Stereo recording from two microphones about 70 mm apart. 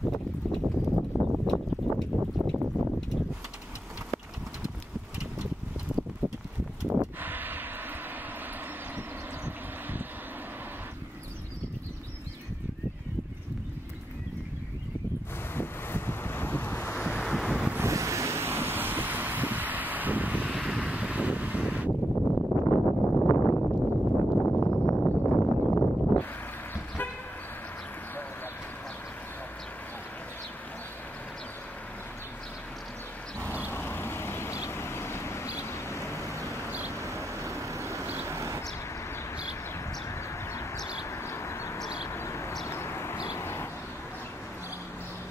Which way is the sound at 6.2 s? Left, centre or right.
Right.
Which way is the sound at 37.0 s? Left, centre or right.
Right.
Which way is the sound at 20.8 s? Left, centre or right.
Centre.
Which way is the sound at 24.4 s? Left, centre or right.
Left.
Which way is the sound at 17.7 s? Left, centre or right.
Right.